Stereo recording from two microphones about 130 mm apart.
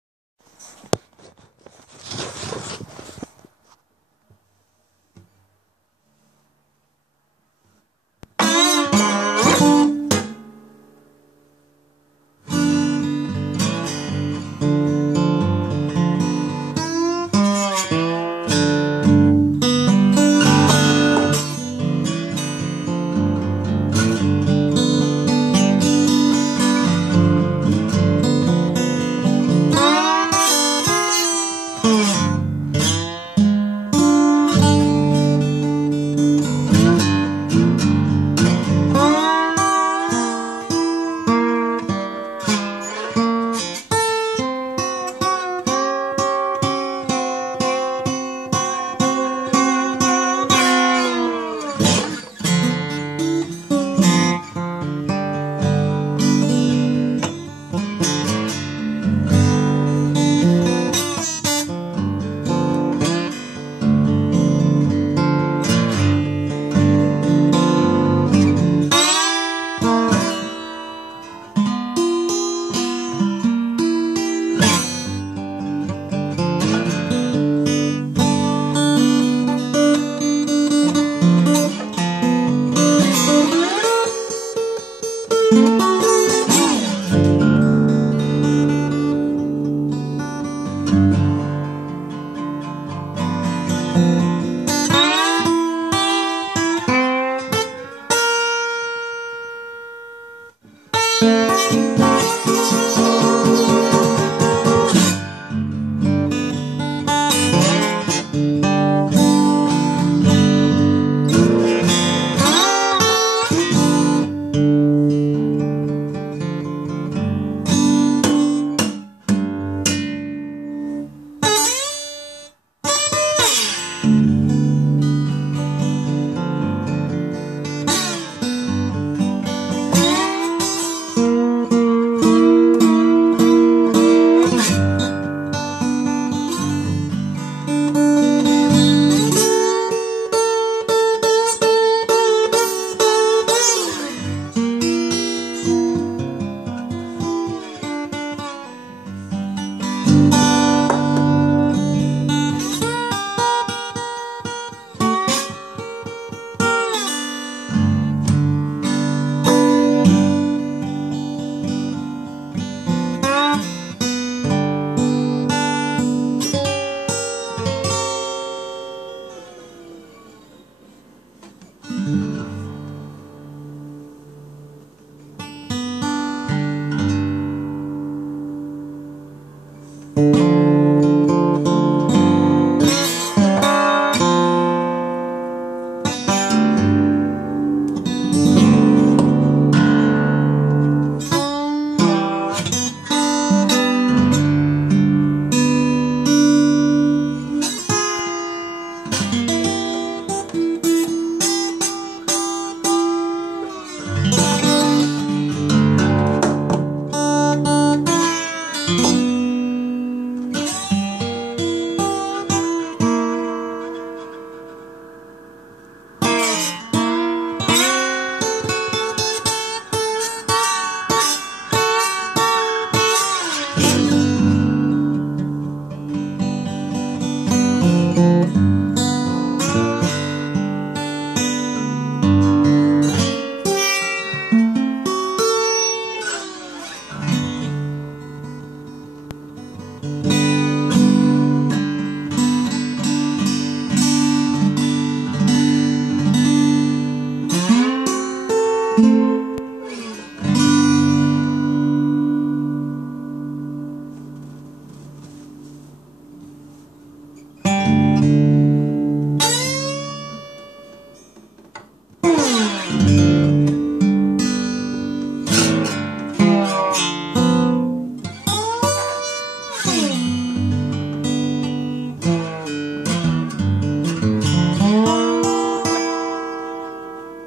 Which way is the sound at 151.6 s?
5° right (ahead or behind).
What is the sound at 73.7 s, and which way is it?
Music, 40° right (ahead or behind).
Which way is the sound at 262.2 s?
10° right (ahead or behind).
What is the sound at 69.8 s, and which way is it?
Music, 10° right (ahead or behind).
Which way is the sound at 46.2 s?
15° right (ahead or behind).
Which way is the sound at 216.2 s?
10° right (ahead or behind).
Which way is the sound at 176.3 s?
10° right (ahead or behind).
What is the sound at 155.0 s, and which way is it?
Music, 10° right (ahead or behind).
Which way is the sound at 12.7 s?
5° right (ahead or behind).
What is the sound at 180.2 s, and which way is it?
Music, 15° right (ahead or behind).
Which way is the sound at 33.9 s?
20° right (ahead or behind).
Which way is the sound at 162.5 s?
5° right (ahead or behind).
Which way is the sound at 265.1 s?
15° right (ahead or behind).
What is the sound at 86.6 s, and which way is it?
Music, 5° right (ahead or behind).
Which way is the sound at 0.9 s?
5° left (ahead or behind).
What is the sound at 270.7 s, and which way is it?
Guitar, 10° right (ahead or behind).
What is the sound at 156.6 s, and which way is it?
Music, 10° right (ahead or behind).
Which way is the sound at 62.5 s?
5° right (ahead or behind).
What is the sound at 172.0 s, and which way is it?
Music, 5° right (ahead or behind).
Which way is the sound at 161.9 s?
5° right (ahead or behind).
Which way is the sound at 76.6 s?
5° right (ahead or behind).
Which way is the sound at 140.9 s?
5° right (ahead or behind).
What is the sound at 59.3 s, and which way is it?
Music, 5° right (ahead or behind).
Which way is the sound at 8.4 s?
10° right (ahead or behind).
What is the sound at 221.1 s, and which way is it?
Music, 15° right (ahead or behind).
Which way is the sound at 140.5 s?
30° right (ahead or behind).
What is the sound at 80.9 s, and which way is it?
Music, centre (ahead or behind).